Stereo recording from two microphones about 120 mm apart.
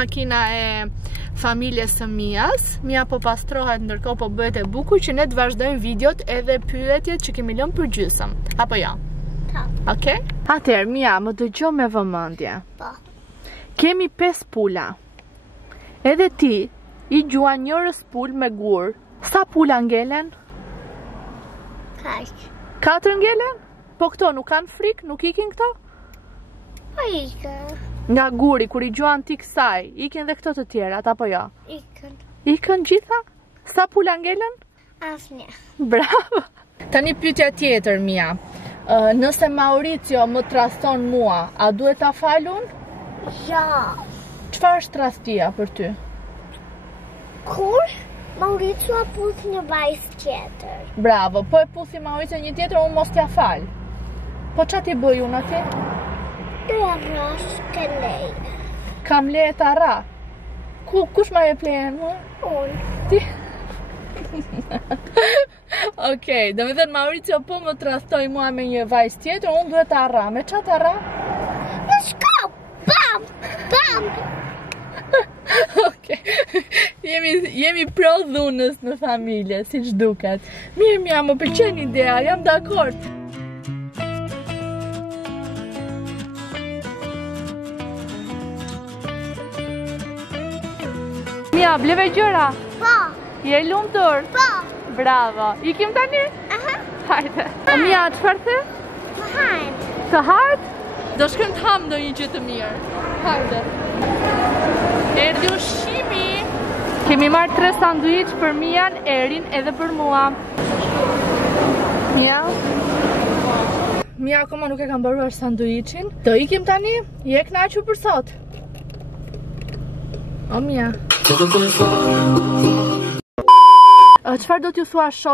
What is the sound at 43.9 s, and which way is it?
A woman's voice, 15° right (ahead or behind).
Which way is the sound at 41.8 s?
15° right (ahead or behind).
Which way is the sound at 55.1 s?
15° right (ahead or behind).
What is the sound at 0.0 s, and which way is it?
Speech, 15° right (ahead or behind).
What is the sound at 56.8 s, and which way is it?
Speech, 15° right (ahead or behind).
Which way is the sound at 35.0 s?
10° left (ahead or behind).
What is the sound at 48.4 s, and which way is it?
Speech, 15° left (ahead or behind).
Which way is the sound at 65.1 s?
15° right (ahead or behind).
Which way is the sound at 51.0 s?
15° right (ahead or behind).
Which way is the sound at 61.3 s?
20° right (ahead or behind).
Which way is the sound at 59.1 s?
20° right (ahead or behind).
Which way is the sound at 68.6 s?
15° right (ahead or behind).